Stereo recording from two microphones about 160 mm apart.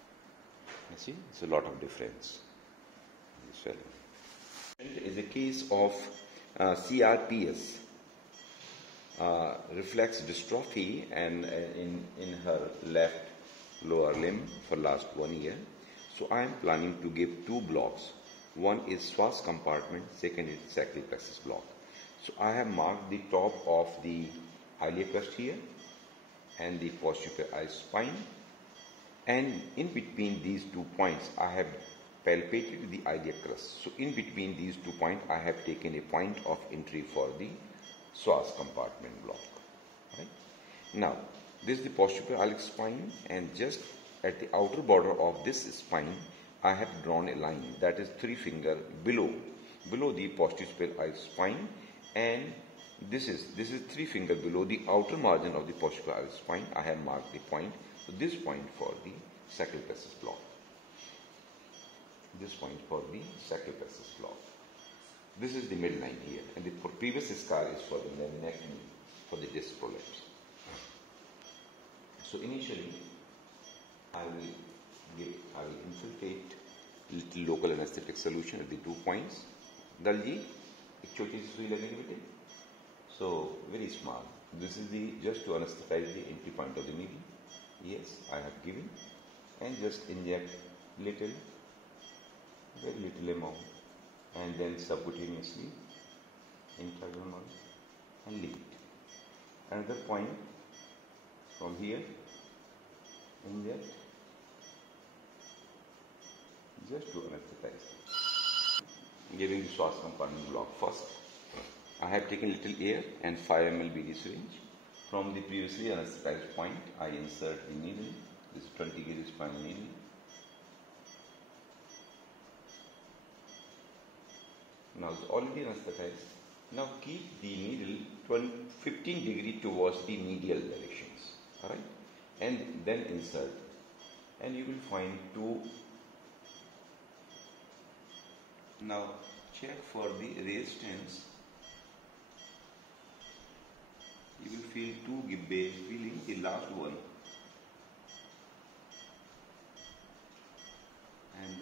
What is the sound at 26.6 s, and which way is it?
Speech, 80° left.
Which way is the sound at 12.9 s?
90° left.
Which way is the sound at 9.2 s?
90° left.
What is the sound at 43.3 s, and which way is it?
A man's voice, 90° left.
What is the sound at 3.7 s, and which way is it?
Speech, 25° right (ahead or behind).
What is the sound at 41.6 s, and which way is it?
A man's voice, 90° left.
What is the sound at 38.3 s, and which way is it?
Speech, 55° left (ahead or behind).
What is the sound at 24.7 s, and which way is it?
A man's voice, 50° left (ahead or behind).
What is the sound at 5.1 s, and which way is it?
Speech, 90° left.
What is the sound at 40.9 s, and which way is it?
Speech, 70° left (ahead or behind).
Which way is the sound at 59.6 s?
70° left (ahead or behind).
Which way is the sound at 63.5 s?
35° left (ahead or behind).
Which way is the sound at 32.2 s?
75° left (ahead or behind).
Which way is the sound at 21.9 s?
90° left.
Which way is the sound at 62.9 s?
55° left (ahead or behind).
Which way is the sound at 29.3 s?
80° left.